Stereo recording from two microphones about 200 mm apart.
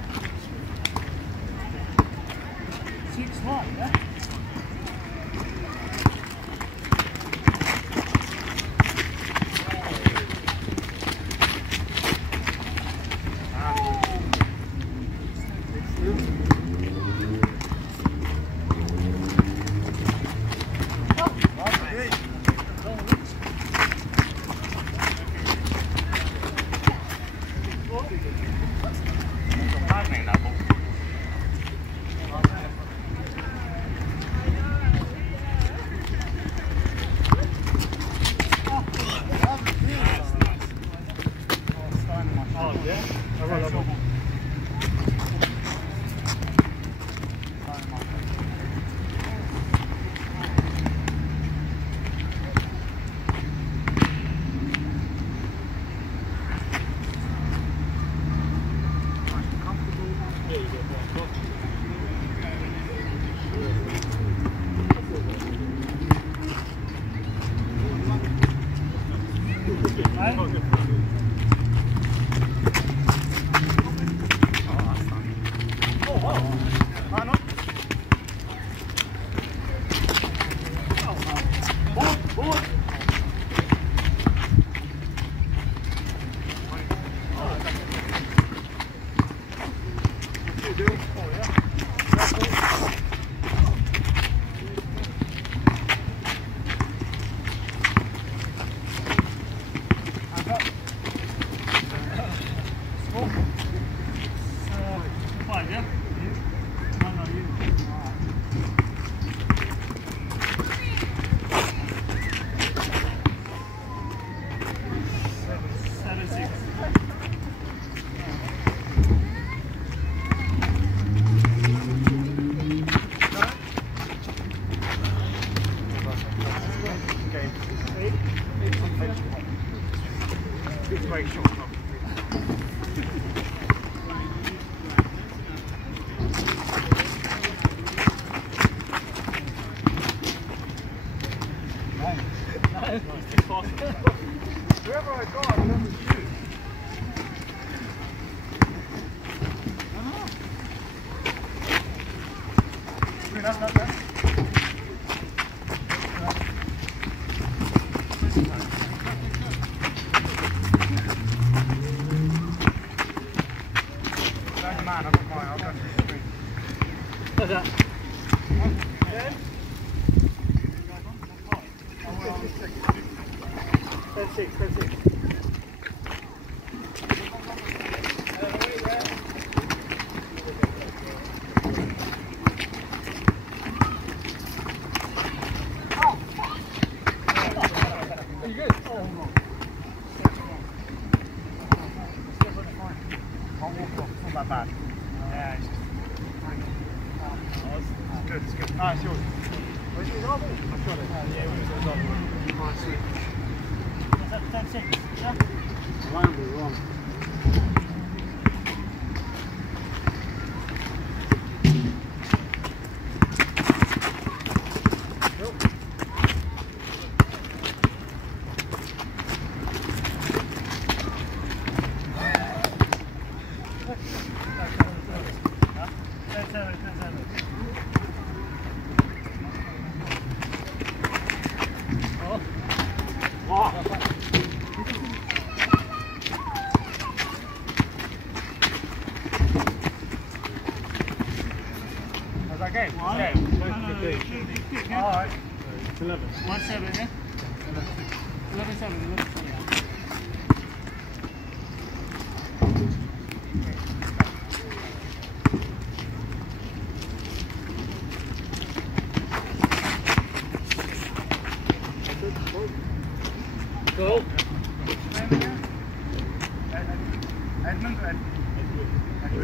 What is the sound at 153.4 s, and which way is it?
Run, 15° right (ahead or behind).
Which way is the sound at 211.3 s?
20° right (ahead or behind).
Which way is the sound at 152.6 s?
20° right (ahead or behind).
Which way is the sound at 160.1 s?
Centre (ahead or behind).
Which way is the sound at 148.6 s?
15° right (ahead or behind).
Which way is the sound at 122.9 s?
10° right (ahead or behind).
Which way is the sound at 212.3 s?
15° right (ahead or behind).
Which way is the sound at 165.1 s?
10° left (ahead or behind).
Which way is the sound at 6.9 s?
15° right (ahead or behind).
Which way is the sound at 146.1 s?
10° right (ahead or behind).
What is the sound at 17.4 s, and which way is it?
Run, 15° right (ahead or behind).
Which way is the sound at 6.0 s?
25° right (ahead or behind).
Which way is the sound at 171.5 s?
10° right (ahead or behind).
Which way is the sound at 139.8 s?
15° left (ahead or behind).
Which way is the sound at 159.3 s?
15° right (ahead or behind).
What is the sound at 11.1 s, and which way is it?
Run, 25° left (ahead or behind).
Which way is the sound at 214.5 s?
15° right (ahead or behind).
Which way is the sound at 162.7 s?
5° right (ahead or behind).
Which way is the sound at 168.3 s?
15° left (ahead or behind).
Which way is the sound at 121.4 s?
15° right (ahead or behind).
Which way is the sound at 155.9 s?
15° right (ahead or behind).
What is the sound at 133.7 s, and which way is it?
Basketball bounce, 10° right (ahead or behind).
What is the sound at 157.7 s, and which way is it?
Clip-clop, 20° right (ahead or behind).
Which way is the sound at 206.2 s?
15° right (ahead or behind).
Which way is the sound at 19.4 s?
20° right (ahead or behind).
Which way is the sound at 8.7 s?
5° right (ahead or behind).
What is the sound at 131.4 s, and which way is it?
Basketball bounce, 20° right (ahead or behind).